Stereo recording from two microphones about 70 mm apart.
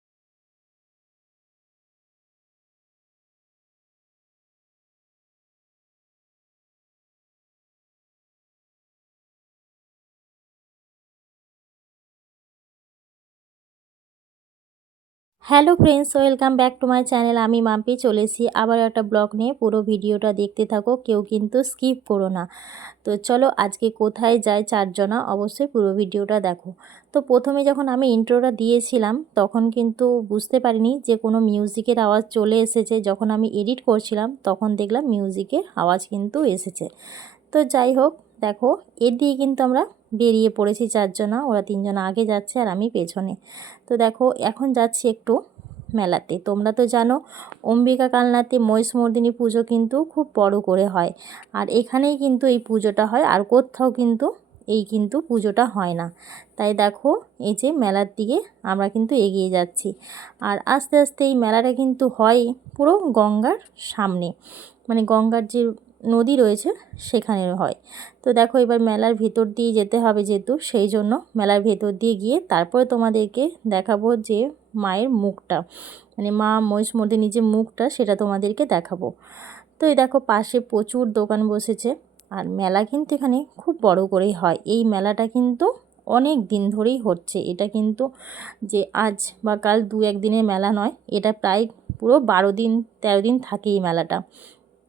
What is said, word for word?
Hello friends, welcome back to my channel. আমি মাম্পি চলে এসেছি আবার একটা ব্লগ নিয়ে। পুরো ভিডিওটা দেখতে থাকো, কেউ কিন্তু স্কিপ করো না। তো চলো আজকে কোথায় যায় চারজনা, অবশ্যই পুরো ভিডিওটা দেখো। তো প্রথমে যখন আমি ইন্ট্রোটা দিয়েছিলাম তখন কিন্তু বুঝতে পারিনি যে কোনো মিউজিকের আওয়াজ চলে এসেছে। যখন আমি এডিট করছিলাম তখন দেখলাম মিউজিকের আওয়াজ কিন্তু এসেছে। তো যাই হোক, দেখো এর দিয়ে কিন্তু আমরা বেরিয়ে পড়েছি চারজনা। ওরা তিনজনা আগে যাচ্ছে আর আমি পেছনে। তো দেখো এখন যাচ্ছি একটু মেলাতে। তোমরা তো জানো অম্বিকা কালনাতে মহিষমর্দিনী পুজো কিন্তু খুব বড় করে হয়, আর এখানেই কিন্তু এই পুজোটা হয়, আর কোথাও কিন্তু এই কিন্তু পুজোটা হয় না। তাই দেখো এই যে মেলার দিকে আমরা কিন্তু এগিয়ে যাচ্ছি, আর আস্তে আস্তে এই মেলাটা কিন্তু হয় পুরো গঙ্গার সামনে, মানে গঙ্গার যে নদী রয়েছে সেখানে হয়। তো দেখো এবার মেলার ভেতর দিয়ে যেতে হবে, যেহেতু সেই জন্য মেলার ভেতর দিয়ে গিয়ে তারপরে তোমাদেরকে দেখাবো যে মায়ের মুখটা, মানে মা মহিষমর্দিনীর যে মুখটা সেটা তোমাদেরকে দেখাবো। তো এই দেখো পাশে প্রচুর দোকান বসেছে, আর মেলা কিন্তু এখানে খুব বড় করেই হয়। এই মেলাটা কিন্তু অনেক দিন ধরেই হচ্ছে। এটা কিন্তু যে আজ বা কাল দু একদিনের মেলা নয়, এটা প্রায় পুরো বারো দিন তেরো দিন থাকে এই মেলাটা।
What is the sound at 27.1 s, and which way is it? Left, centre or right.
Speech, right.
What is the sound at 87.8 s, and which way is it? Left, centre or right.
A woman's voice, right.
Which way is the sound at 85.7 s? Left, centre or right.
Right.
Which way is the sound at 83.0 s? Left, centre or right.
Right.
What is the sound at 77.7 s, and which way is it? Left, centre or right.
A woman's voice, right.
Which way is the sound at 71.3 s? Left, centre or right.
Right.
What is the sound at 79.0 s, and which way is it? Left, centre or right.
A woman's voice, right.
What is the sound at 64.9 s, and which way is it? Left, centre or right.
A woman's voice, right.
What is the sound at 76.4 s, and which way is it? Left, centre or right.
A woman's voice, right.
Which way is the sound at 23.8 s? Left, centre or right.
Right.